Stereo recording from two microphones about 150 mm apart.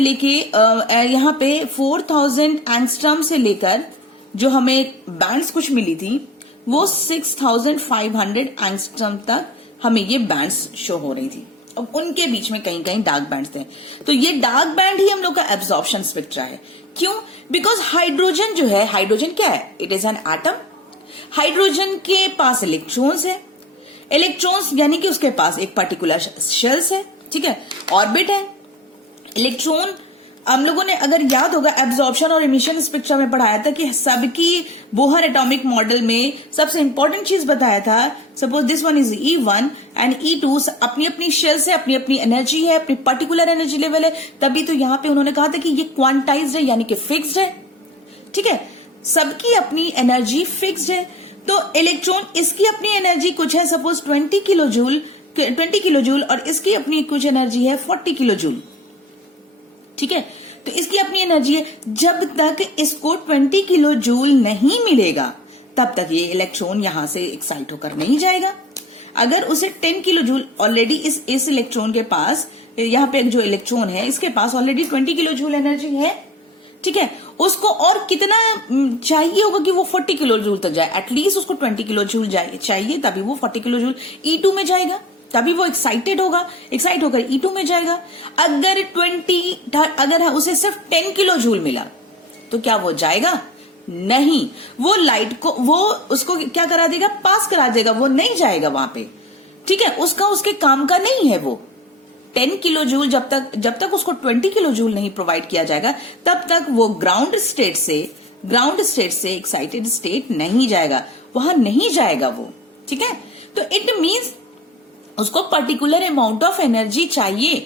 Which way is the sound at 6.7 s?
40° left (ahead or behind).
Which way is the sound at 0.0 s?
35° left (ahead or behind).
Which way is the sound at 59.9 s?
45° left (ahead or behind).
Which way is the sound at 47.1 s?
40° left (ahead or behind).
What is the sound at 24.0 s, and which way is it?
A woman's voice, 40° left (ahead or behind).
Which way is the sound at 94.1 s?
40° left (ahead or behind).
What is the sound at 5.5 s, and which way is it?
Speech, 55° left (ahead or behind).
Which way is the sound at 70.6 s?
45° left (ahead or behind).